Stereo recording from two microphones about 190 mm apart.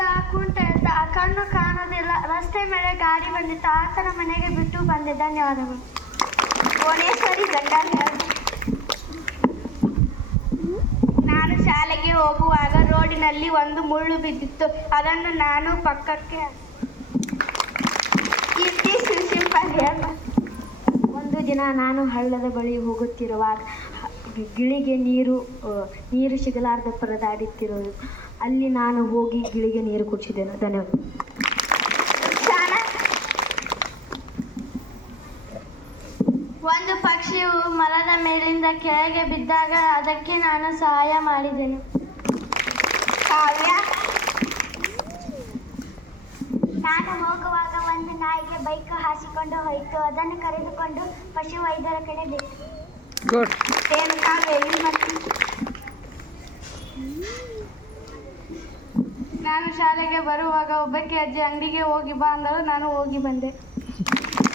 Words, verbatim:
ಕುಂಟೆದ್ದ ಕಣ್ಣು ಕಾಣೋದಿಲ್ಲ. ರಸ್ತೆ ಮೇಲೆ ಗಾಡಿ ಬಂದಿತ್ತು, ಆತನ ಮನೆಗೆ ಬಿಟ್ಟು ಬಂದೆ. ಧನ್ಯವಾದಗಳು. ಭುವನೇಶ್ವರಿ ಜಂಗಾಲ್. ನಾನು ಶಾಲೆಗೆ ಹೋಗುವಾಗ ರೋಡಿನಲ್ಲಿ ಒಂದು ಮುಳ್ಳು ಬಿದ್ದಿತ್ತು. ಅದನ್ನು ನಾನು ಪಕ್ಕಕ್ಕೆ ಒಂದು ದಿನ ನಾನು ಹಳ್ಳದ ಬಳಿ ಹೋಗುತ್ತಿರುವಾಗ ಗಿಳಿಗೆ ನೀರು ನೀರು ಸಿಗಲಾರ್ದ ಪರದಾಡುತ್ತಿರುವುದು. ಅಲ್ಲಿ ನಾನು ಹೋಗಿ ಗಿಳಿಗೆ ನೀರು ಕುಡಿಸಿದ್ದೇನೆ. ಧನ್ಯವಾದ. ಒಂದು ಪಕ್ಷಿಯು ಮರದ ಮೇಲಿಂದ ಕೆಳಗೆ ಬಿದ್ದಾಗ ಅದಕ್ಕೆ ನಾನು ಸಹಾಯ ಮಾಡಿದ್ದೇನೆ. ಕಾವ್ಯ. ನಾನು ಹೋಗುವಾಗ ಒಂದು ನಾಯಿಗೆ ಬೈಕ್ ಹಾಸಿಕೊಂಡು ಹೋಯಿತು. ಅದನ್ನು ಕರೆದುಕೊಂಡು ಪಶು ವೈದ್ಯರ ಕಡೆ ಬೇಕು. ನಾನು ಶಾಲೆಗೆ ಬರುವಾಗ ಒಬ್ಬಕ್ಕೆ ಅಜ್ಜಿ ಅಂಗಡಿಗೆ ಹೋಗಿ ಬಾ ಅಂದರು. ನಾನು ಹೋಗಿ ಬಂದೆ.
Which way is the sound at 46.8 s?
15° left (ahead or behind).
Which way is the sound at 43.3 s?
15° left (ahead or behind).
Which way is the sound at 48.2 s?
15° left (ahead or behind).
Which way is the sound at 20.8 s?
15° left (ahead or behind).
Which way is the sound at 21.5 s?
15° left (ahead or behind).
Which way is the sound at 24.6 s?
15° left (ahead or behind).